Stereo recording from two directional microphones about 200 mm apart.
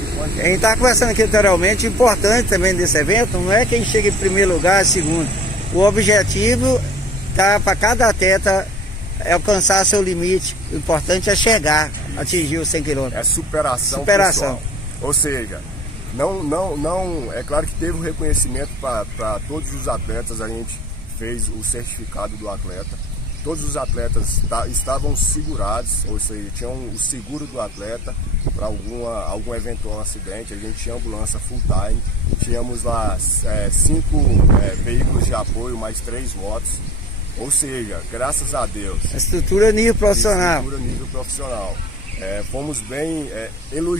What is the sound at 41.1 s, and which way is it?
Speech, centre (ahead or behind).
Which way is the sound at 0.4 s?
15° left (ahead or behind).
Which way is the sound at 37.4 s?
5° left (ahead or behind).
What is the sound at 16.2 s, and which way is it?
Speech, 5° left (ahead or behind).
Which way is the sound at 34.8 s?
5° left (ahead or behind).